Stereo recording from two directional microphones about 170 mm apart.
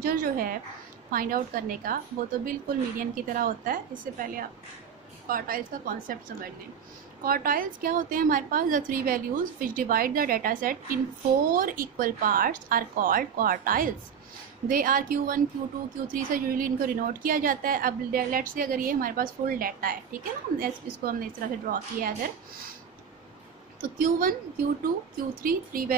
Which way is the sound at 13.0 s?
55° right (ahead or behind).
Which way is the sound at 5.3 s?
55° right (ahead or behind).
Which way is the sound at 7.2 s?
55° right (ahead or behind).